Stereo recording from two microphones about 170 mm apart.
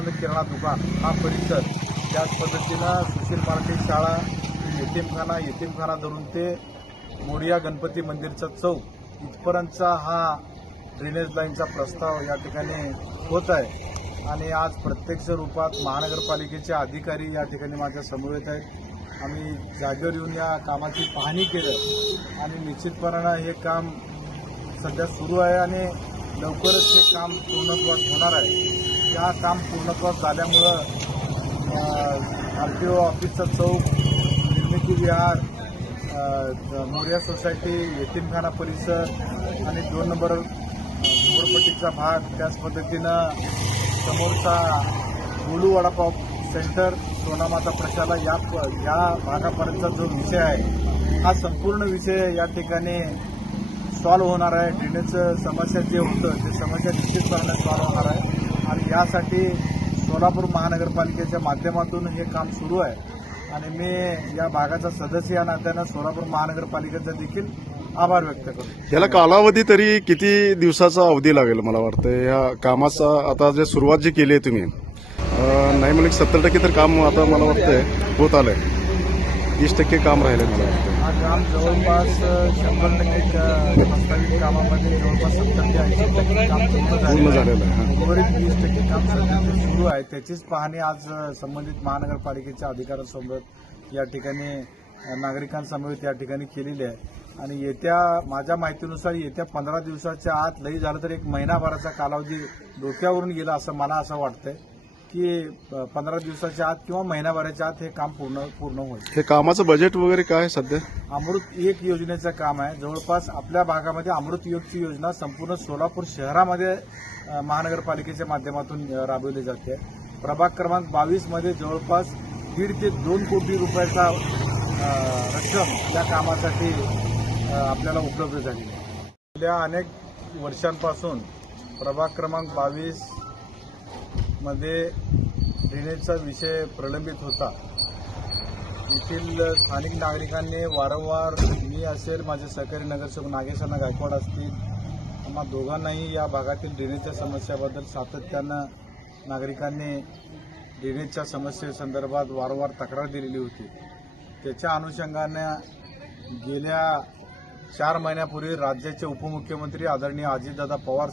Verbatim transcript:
किराणा दुकान हा परिसर, त्याच पद्धतीनं सुशील मराठी शाळा, यतीमखाना, यतीमखाना धरून ते मोरिया गणपती मंदिरचा चौक इथपर्यंतचा हा ड्रेनेज लाईनचा प्रस्ताव या ठिकाणी होत आहे आणि आज प्रत्यक्ष रूपात महानगरपालिकेचे अधिकारी या ठिकाणी माझ्या समवेत आहेत। आम्ही जागेवर येऊन या कामाची पाहणी केलं आणि निश्चितपणानं हे काम सध्या सुरू आहे आणि लवकरच हे काम पूर्णत्वास होणार आहे। या काम पूर्णत्वास झाल्यामुळं आर टी ओ ऑफिसचा चौक, निर्मिती विहार, मोरिया सोसायटी, यतीमखाना परिसर आणि दोन नंबर झोपडपट्टीचा भाग, त्याच पद्धतीनं समोरचा गोलू वडापाव सेंटर, सोनामाता प्रशाला या या भागापर्यंतचा जो विषय आहे हा संपूर्ण विषय या ठिकाणी सॉल्व्ह होणार आहे। ड्रेनेजचं समस्या जे होतं ते समस्या निश्चितपणे सॉल्व्ह होणार आहे आणि यासाठी सोलापूर महानगरपालिकेच्या माध्यमातून हे काम सुरू आहे आणि मी या भागाचा सदस्य या नात्यानं सोलापूर महानगरपालिकेचा देखील आभार व्यक्त करतो। याला कालावधी तरी किती दिवसाचा अवधी लागेल मला वाटतं या कामाचा? आता जे सुरुवात जी केली आहे तुम्ही, नाही म्हणजे सत्तर टक्के तर काम आता मला वाटतंय होत आलंय, तीस टक्के काम राहिले मला वाटतं। हा काम जवळपास शंभर टक्के प्रस्तावित कामामध्ये जवळपास सत्तर ते ऐंशी टक्के काम पूर्ण झालेलं आहे। उर्वरित वीस टक्के काम सध्या सुरू आहे, त्याचीच पाहणी आज संबंधित महानगरपालिकेच्या अधिकाऱ्यांसोबत या ठिकाणी नागरिकांसमवेत या ठिकाणी केलेली आहे आणि येत्या माझ्या माहितीनुसार येत्या पंधरा दिवसाच्या आत लई झालं तर एक महिनाभराचा कालावधी डोक्यावरून गेला असं मला असं वाटतंय की पंधरा दिवसाच्या आत किंवा महिनाभराच्या आत हे काम पूर्ण पूर्ण होईल। हे कामाचं बजेट वगैरे काय सध्या? अमृत एक योजनेचं काम आहे। जवळपास आपल्या भागामध्ये अमृत योगची योजना संपूर्ण सोलापूर शहरामध्ये महानगरपालिकेच्या माध्यमातून राबवली जाते। प्रभाग क्रमांक बावीस मध्ये जवळपास दीड ते दोन कोटी रुपयाचा रक्कम या कामासाठी आपल्याला उपलब्ध झाली आहे। गेल्या अनेक वर्षांपासून प्रभाग क्रमांक बावीस मध्ये ड्रेनेजचा विषय प्रलंबित होता। येथील स्थानिक नागरिकांनी वारंवार, मी असेल, माझे सहकारी नगरसेवक नागेशअण्णा गायकवाड असतील, आम्हा दोघांनाही या भागातील ड्रेनेजच्या समस्याबद्दल सातत्यानं नागरिकांनी ड्रेनेजच्या समस्येसंदर्भात वारंवार तक्रार दिलेली होती। त्याच्या अनुषंगाने गेल्या चार महिन्यापूर्वी राज्याचे उपमुख्यमंत्री आदरणीय अजितदादा पवार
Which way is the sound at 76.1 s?
5° right (ahead or behind).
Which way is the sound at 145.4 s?
30° right (ahead or behind).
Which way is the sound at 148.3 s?
25° right (ahead or behind).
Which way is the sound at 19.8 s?
20° right (ahead or behind).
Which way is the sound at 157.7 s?
Centre (ahead or behind).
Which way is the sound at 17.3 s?
15° left (ahead or behind).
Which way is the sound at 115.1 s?
5° right (ahead or behind).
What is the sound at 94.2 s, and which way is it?
A man's voice, 5° right (ahead or behind).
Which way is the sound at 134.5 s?
10° right (ahead or behind).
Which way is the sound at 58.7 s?
15° right (ahead or behind).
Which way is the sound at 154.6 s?
15° left (ahead or behind).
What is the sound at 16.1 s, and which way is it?
Speech, centre (ahead or behind).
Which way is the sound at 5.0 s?
Centre (ahead or behind).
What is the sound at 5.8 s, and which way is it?
Speech, 15° right (ahead or behind).